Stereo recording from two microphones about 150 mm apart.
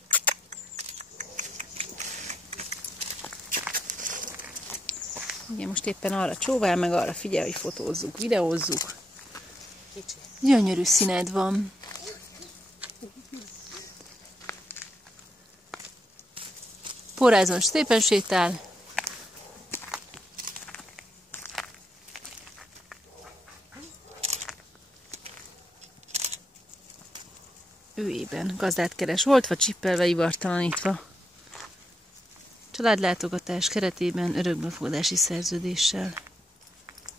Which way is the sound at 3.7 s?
60° right (ahead or behind).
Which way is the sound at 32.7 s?
5° right (ahead or behind).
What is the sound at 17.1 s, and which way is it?
Speech, 5° right (ahead or behind).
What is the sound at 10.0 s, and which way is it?
Speech, centre (ahead or behind).